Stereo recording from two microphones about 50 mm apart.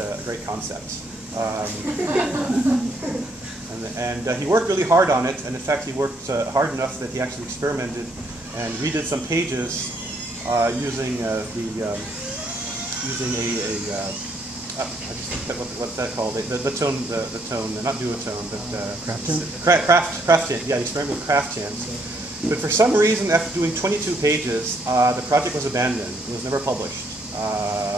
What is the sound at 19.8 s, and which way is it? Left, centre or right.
Speech, right.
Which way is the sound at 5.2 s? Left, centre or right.
Right.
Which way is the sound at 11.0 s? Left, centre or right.
Right.